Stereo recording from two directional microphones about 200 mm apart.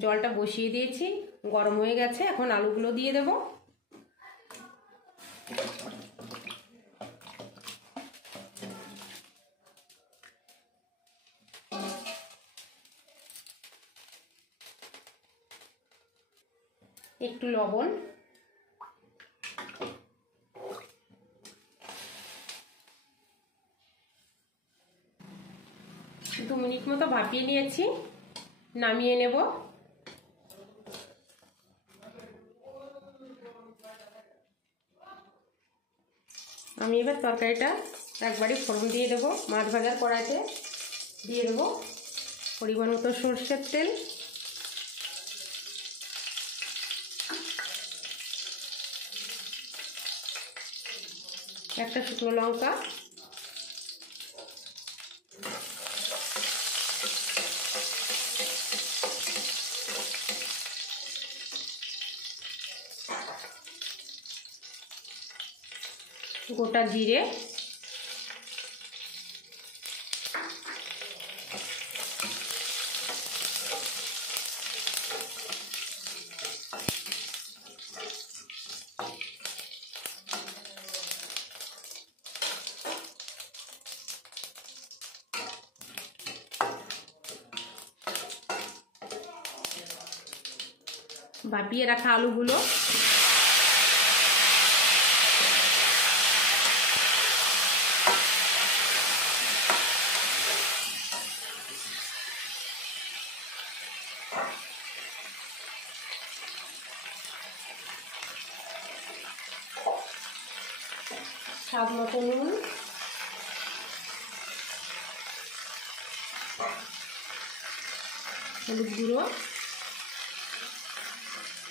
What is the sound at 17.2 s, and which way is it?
Speech, 40° left (ahead or behind).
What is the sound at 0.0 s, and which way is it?
A woman's voice, 55° left (ahead or behind).